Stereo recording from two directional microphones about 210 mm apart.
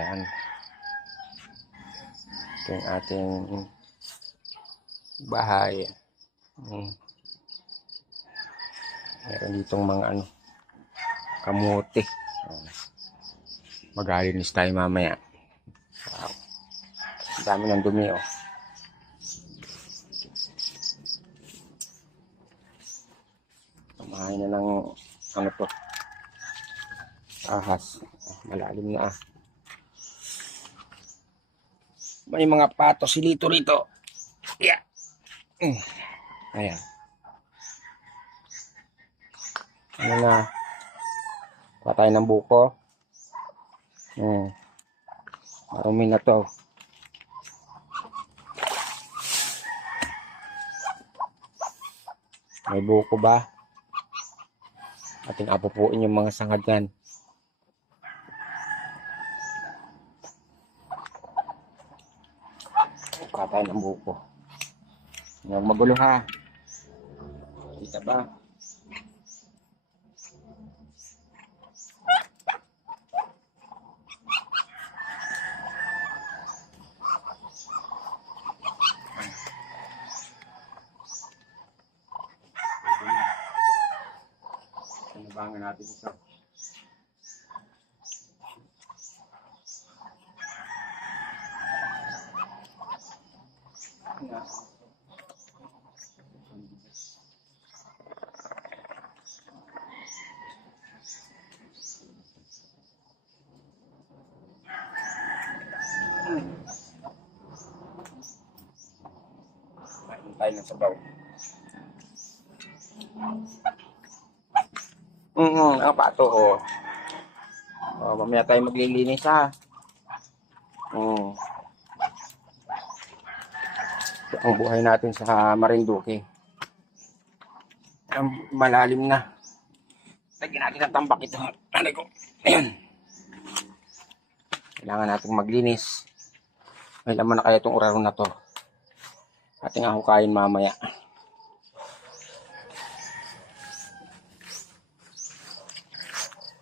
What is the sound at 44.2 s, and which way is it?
Speech, 40° right (ahead or behind).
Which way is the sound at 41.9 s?
35° right (ahead or behind).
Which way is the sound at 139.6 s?
20° left (ahead or behind).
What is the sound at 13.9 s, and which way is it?
Speech, 5° right (ahead or behind).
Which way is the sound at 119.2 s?
15° left (ahead or behind).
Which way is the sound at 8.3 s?
55° left (ahead or behind).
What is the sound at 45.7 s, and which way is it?
Speech, 45° right (ahead or behind).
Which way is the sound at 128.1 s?
5° right (ahead or behind).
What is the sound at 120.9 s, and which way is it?
Fowl, 30° left (ahead or behind).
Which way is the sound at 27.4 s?
20° right (ahead or behind).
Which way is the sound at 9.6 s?
30° left (ahead or behind).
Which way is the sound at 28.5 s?
35° right (ahead or behind).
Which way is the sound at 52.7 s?
35° right (ahead or behind).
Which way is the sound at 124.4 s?
5° left (ahead or behind).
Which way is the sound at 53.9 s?
25° left (ahead or behind).